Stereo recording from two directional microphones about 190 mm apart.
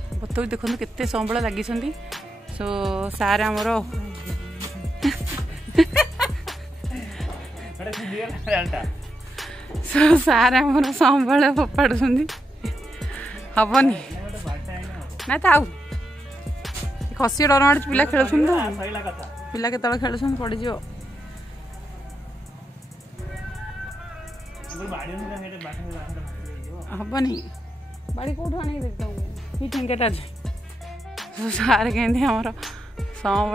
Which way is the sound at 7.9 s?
Centre (ahead or behind).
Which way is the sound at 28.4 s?
15° left (ahead or behind).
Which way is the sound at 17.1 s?
20° left (ahead or behind).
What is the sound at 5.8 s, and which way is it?
Laughter, centre (ahead or behind).